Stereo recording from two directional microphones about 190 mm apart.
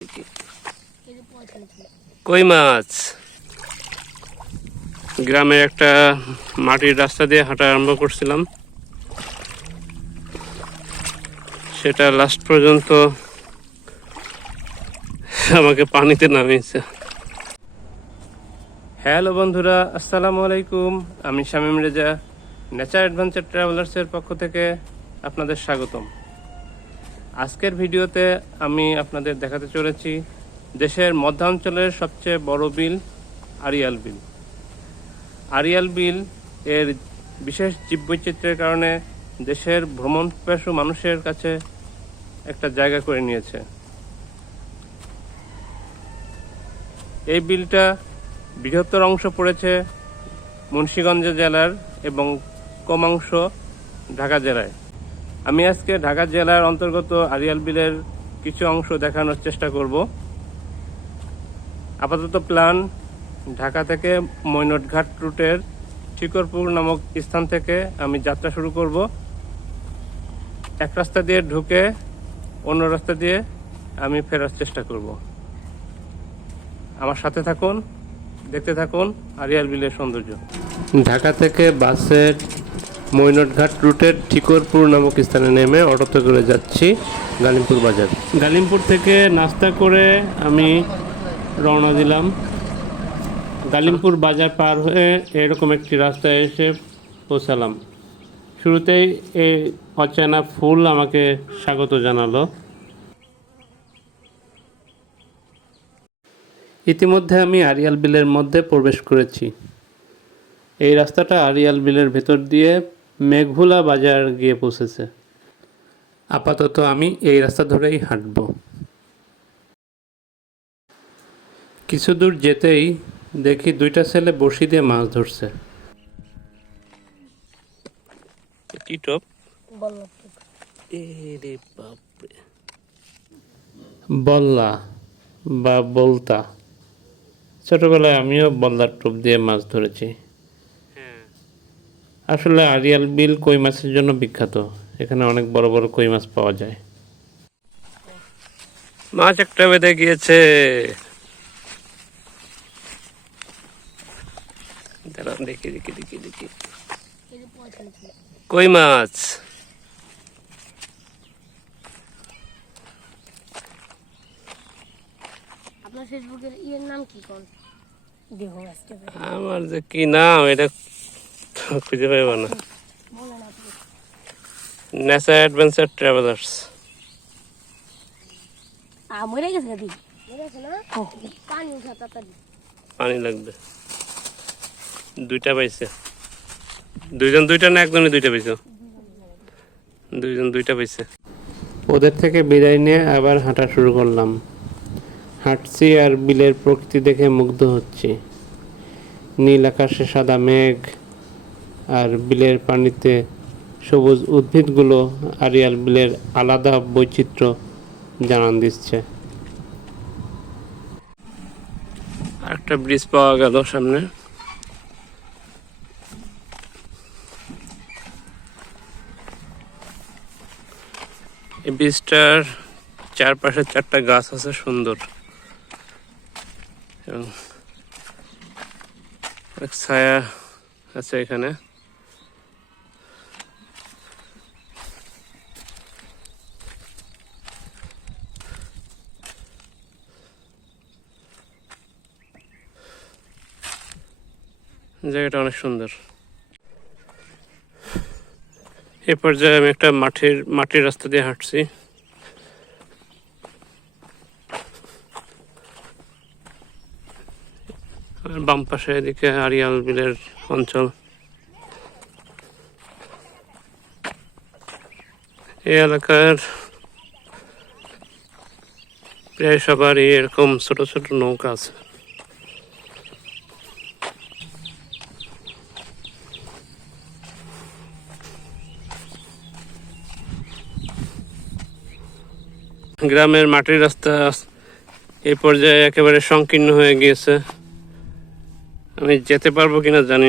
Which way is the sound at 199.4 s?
45° right (ahead or behind).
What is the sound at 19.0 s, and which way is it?
Speech, 10° left (ahead or behind).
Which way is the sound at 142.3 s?
45° right (ahead or behind).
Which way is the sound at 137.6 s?
40° right (ahead or behind).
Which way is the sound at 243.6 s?
Centre (ahead or behind).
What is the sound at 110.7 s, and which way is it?
Speech, 35° right (ahead or behind).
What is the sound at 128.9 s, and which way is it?
Speech, centre (ahead or behind).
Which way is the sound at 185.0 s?
Centre (ahead or behind).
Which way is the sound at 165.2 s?
Centre (ahead or behind).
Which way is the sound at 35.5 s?
10° left (ahead or behind).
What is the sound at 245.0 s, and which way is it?
Speech, centre (ahead or behind).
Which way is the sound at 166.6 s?
60° left (ahead or behind).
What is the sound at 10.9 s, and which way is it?
Boat, centre (ahead or behind).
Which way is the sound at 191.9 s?
50° right (ahead or behind).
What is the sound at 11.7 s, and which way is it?
Speech, centre (ahead or behind).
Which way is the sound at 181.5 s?
55° left (ahead or behind).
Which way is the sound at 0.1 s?
5° right (ahead or behind).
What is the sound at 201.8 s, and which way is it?
A man's voice, 45° right (ahead or behind).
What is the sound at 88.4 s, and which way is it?
Speech, 45° right (ahead or behind).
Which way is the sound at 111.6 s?
35° right (ahead or behind).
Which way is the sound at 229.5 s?
10° right (ahead or behind).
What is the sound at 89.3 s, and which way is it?
Speech, 45° right (ahead or behind).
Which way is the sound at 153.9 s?
10° left (ahead or behind).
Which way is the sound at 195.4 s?
45° right (ahead or behind).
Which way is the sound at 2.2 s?
Centre (ahead or behind).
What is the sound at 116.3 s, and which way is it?
Speech, 60° right (ahead or behind).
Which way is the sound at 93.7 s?
35° right (ahead or behind).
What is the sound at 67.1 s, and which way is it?
Speech, 10° left (ahead or behind).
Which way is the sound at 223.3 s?
5° right (ahead or behind).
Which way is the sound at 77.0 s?
10° left (ahead or behind).